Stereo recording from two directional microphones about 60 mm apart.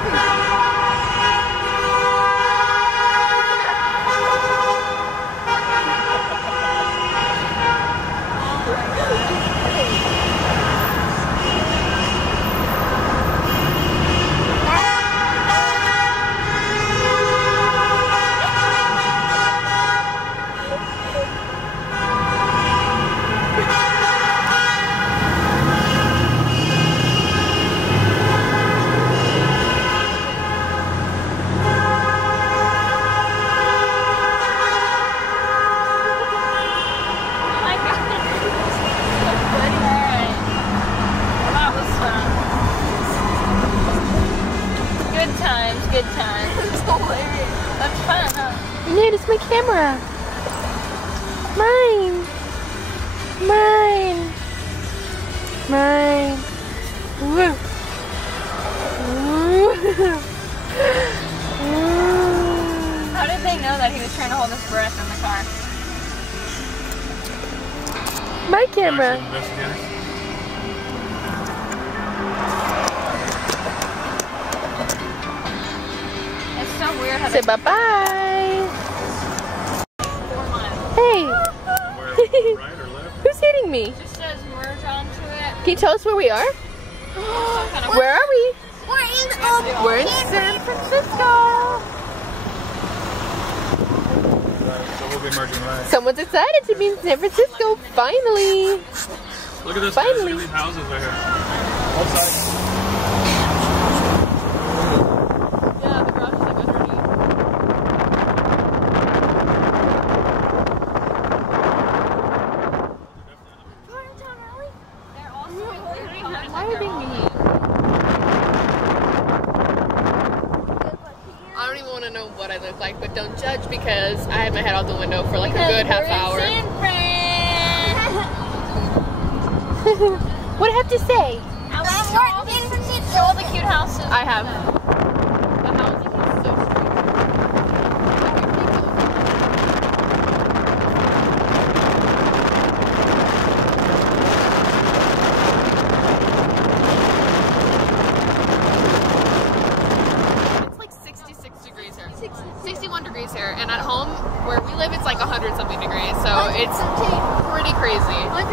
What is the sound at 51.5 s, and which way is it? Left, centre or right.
Speech, right.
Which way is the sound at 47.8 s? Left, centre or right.
Left.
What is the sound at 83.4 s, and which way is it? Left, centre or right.
Speech, right.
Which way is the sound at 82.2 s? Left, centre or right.
Right.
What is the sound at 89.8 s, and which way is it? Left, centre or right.
Speech, right.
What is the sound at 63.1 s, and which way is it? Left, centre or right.
Music, centre.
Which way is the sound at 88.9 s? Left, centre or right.
Right.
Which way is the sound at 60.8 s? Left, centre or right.
Right.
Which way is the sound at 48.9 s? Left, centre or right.
Centre.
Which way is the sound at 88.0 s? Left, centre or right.
Right.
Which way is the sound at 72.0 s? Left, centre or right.
Centre.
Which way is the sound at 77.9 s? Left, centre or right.
Right.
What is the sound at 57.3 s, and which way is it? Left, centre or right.
Speech, centre.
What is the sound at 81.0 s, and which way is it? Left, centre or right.
Speech, right.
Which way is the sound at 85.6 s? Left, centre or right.
Centre.